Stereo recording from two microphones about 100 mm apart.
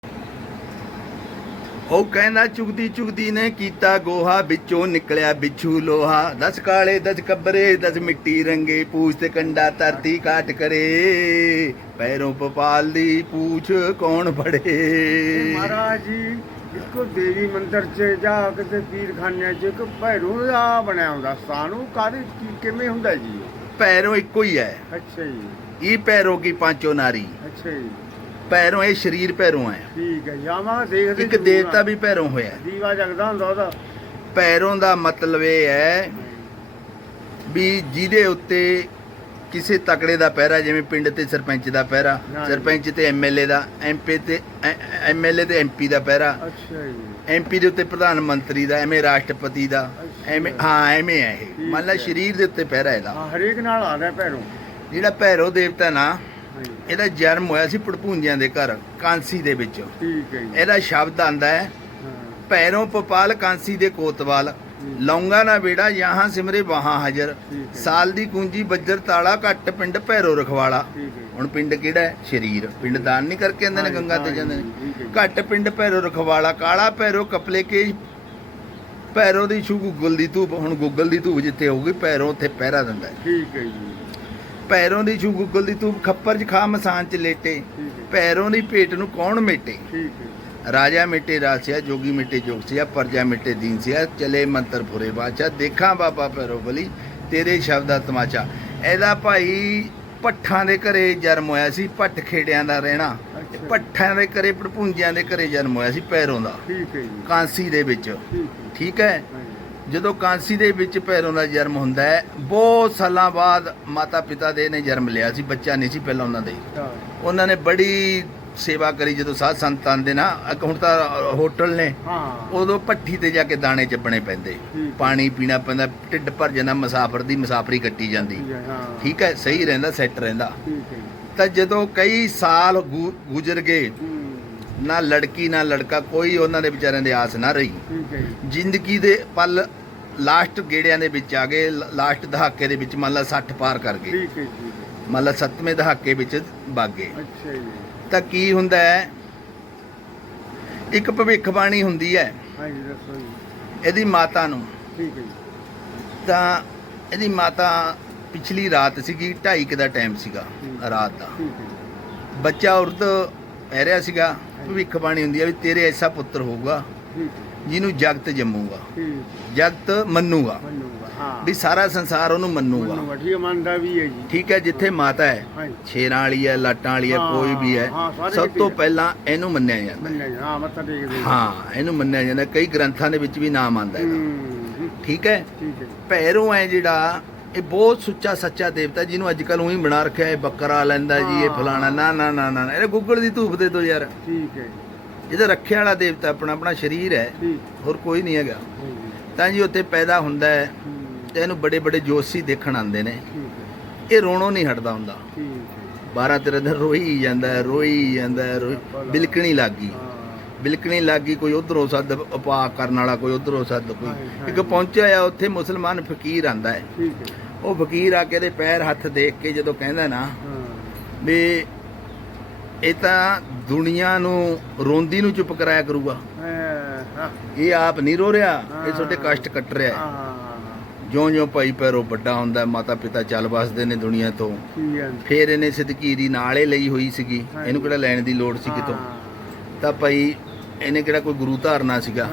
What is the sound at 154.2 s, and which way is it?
A man's voice, 5° left (ahead or behind).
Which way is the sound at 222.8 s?
10° left (ahead or behind).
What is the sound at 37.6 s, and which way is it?
Speech, 5° left (ahead or behind).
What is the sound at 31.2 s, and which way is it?
Speech, 5° right (ahead or behind).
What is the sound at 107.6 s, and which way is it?
Speech, 15° right (ahead or behind).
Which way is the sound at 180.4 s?
40° right (ahead or behind).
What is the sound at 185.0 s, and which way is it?
Speech, 5° left (ahead or behind).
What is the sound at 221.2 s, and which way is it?
Speech, 5° left (ahead or behind).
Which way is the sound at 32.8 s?
45° right (ahead or behind).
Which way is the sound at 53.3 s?
45° right (ahead or behind).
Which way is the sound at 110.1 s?
10° right (ahead or behind).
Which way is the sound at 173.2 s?
50° right (ahead or behind).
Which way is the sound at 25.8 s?
5° left (ahead or behind).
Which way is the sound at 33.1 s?
30° right (ahead or behind).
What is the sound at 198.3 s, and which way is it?
A man's voice, 10° left (ahead or behind).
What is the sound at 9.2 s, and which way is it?
A man's voice, centre (ahead or behind).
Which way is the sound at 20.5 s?
50° right (ahead or behind).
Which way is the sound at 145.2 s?
5° left (ahead or behind).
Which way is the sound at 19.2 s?
30° right (ahead or behind).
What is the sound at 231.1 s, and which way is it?
Speech, 5° left (ahead or behind).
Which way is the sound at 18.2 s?
35° right (ahead or behind).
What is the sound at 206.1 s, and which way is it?
A man's voice, 5° left (ahead or behind).